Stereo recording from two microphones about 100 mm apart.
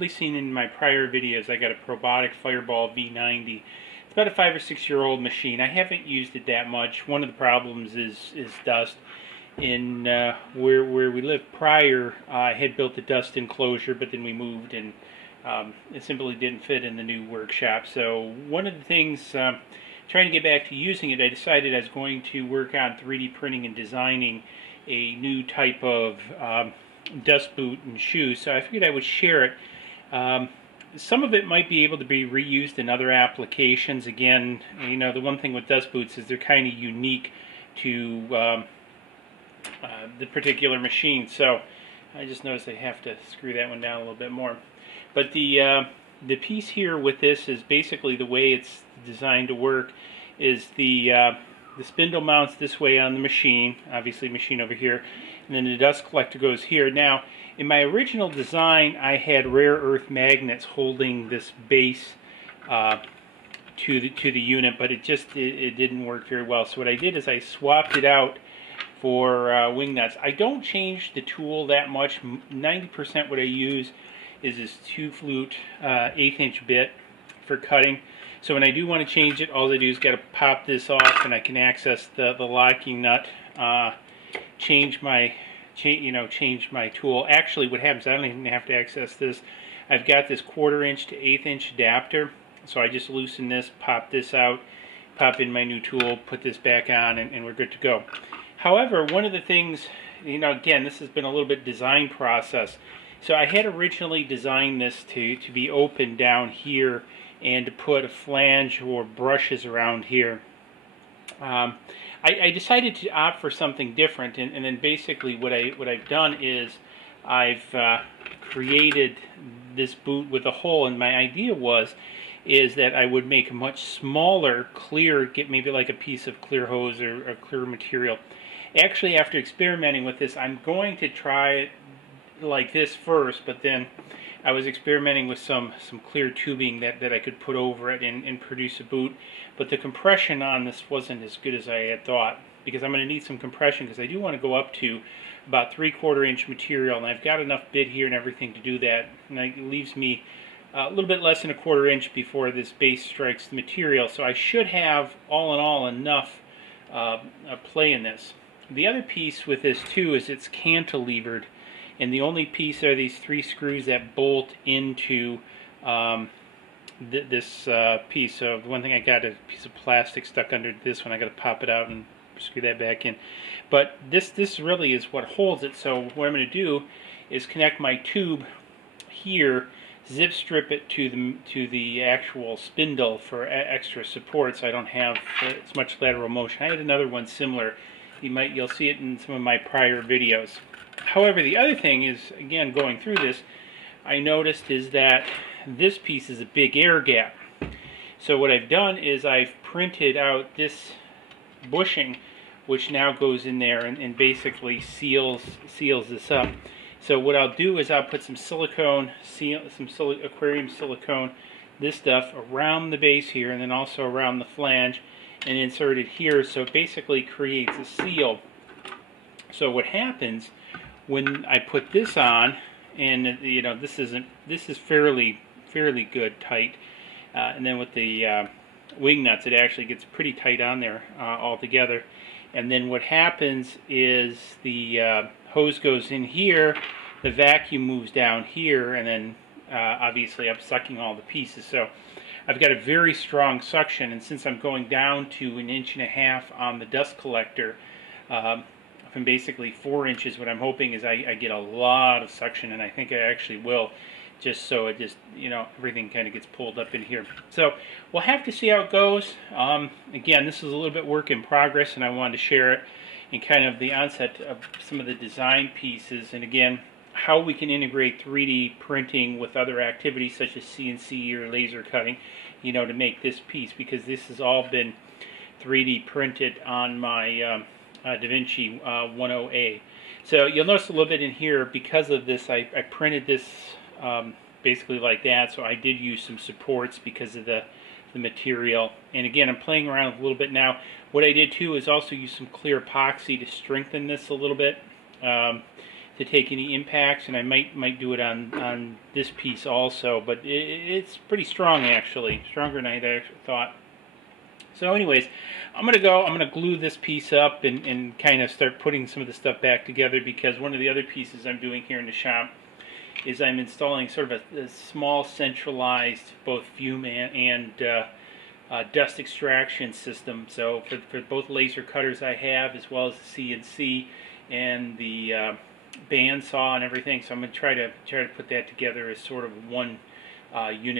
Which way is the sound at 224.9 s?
50° left (ahead or behind).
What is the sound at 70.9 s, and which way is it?
Speech, 35° left (ahead or behind).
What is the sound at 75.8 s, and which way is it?
Speech, 50° left (ahead or behind).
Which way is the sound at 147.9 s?
50° left (ahead or behind).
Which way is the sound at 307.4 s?
50° left (ahead or behind).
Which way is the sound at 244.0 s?
35° left (ahead or behind).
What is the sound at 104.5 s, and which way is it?
Speech, 50° left (ahead or behind).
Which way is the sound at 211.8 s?
45° left (ahead or behind).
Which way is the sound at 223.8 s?
30° left (ahead or behind).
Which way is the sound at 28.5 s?
50° left (ahead or behind).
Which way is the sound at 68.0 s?
40° left (ahead or behind).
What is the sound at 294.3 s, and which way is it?
Speech, 50° left (ahead or behind).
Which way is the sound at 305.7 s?
50° left (ahead or behind).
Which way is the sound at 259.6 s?
55° left (ahead or behind).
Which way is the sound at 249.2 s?
35° left (ahead or behind).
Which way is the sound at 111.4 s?
50° left (ahead or behind).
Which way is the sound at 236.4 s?
40° left (ahead or behind).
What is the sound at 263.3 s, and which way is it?
Speech, 60° left (ahead or behind).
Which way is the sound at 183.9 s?
35° left (ahead or behind).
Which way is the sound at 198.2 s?
45° left (ahead or behind).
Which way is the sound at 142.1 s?
55° left (ahead or behind).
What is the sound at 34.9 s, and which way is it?
Speech, 50° left (ahead or behind).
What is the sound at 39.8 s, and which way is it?
Speech, 45° left (ahead or behind).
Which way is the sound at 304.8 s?
40° left (ahead or behind).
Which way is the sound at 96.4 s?
50° left (ahead or behind).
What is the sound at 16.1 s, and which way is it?
Speech, 40° left (ahead or behind).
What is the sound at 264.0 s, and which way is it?
Speech, 35° left (ahead or behind).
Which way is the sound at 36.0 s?
30° left (ahead or behind).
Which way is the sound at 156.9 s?
45° left (ahead or behind).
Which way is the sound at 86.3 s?
35° left (ahead or behind).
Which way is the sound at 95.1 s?
45° left (ahead or behind).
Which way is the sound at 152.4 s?
50° left (ahead or behind).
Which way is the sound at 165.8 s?
55° left (ahead or behind).